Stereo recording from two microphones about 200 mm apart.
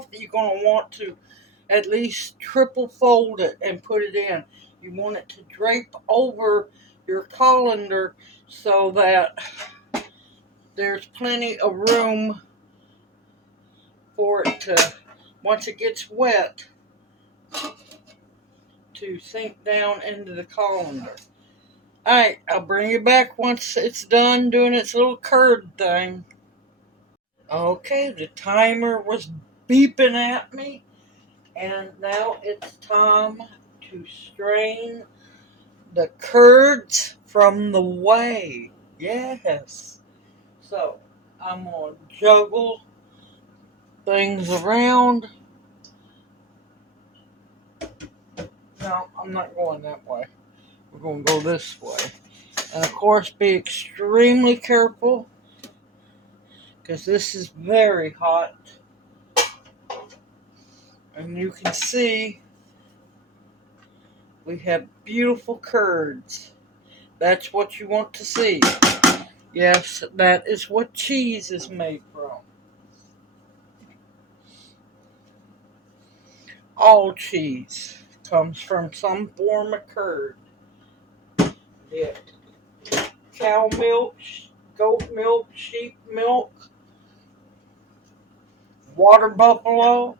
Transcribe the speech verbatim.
you're going to want to at least triple fold it and put it in. You want it to drape over your colander so that there's plenty of room for it to, once it gets wet, to sink down into the colander. Alright, I'll bring you back once it's done doing its little curd thing. Okay, the timer was beeping at me, and now it's time to strain the curds from the whey. Yes. So, I'm going to juggle things around. No, I'm not going that way. We're going to go this way. And of course, be extremely careful, because this is very hot. And you can see we have beautiful curds. That's what you want to see. Yes, that is what cheese is made from. All cheese comes from some form of curd. Yeah. Cow milk, goat milk, sheep milk, water buffalo,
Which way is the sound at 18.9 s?
30° right (ahead or behind).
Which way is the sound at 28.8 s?
35° right (ahead or behind).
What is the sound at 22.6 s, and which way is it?
Speech, 35° right (ahead or behind).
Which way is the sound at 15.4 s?
30° right (ahead or behind).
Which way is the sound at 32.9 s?
30° right (ahead or behind).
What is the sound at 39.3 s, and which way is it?
Speech, 40° right (ahead or behind).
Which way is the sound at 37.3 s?
50° right (ahead or behind).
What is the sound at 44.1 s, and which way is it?
Speech, 35° right (ahead or behind).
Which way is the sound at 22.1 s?
30° right (ahead or behind).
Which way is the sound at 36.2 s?
35° right (ahead or behind).